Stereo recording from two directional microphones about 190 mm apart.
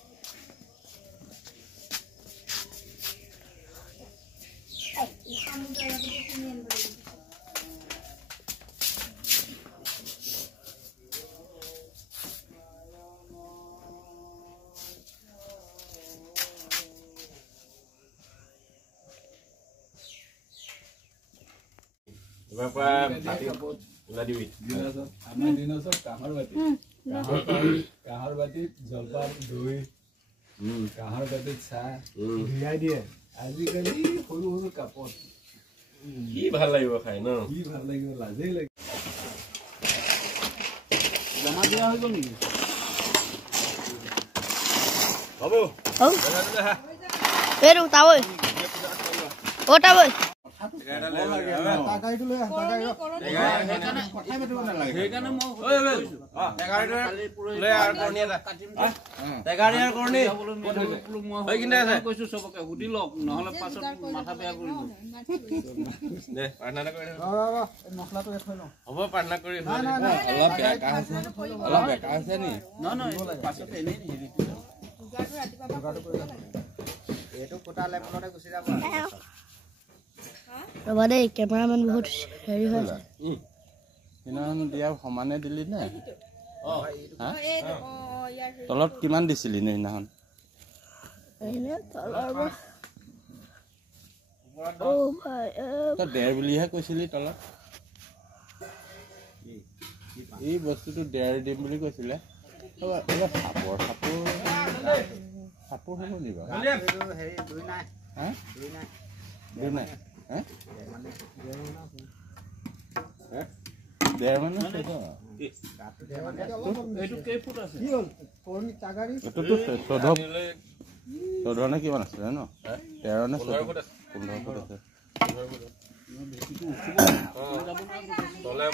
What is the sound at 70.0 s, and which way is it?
Speech, 45° right (ahead or behind).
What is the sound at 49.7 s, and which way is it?
Speech, centre (ahead or behind).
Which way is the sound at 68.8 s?
10° left (ahead or behind).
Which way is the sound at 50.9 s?
15° left (ahead or behind).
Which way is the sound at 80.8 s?
Centre (ahead or behind).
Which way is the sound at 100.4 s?
40° right (ahead or behind).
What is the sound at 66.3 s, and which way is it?
Speech, 5° left (ahead or behind).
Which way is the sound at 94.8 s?
10° left (ahead or behind).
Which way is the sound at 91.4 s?
5° left (ahead or behind).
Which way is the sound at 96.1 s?
50° right (ahead or behind).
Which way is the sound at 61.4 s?
5° left (ahead or behind).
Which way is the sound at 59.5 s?
5° right (ahead or behind).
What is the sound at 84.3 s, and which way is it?
Speech, 20° right (ahead or behind).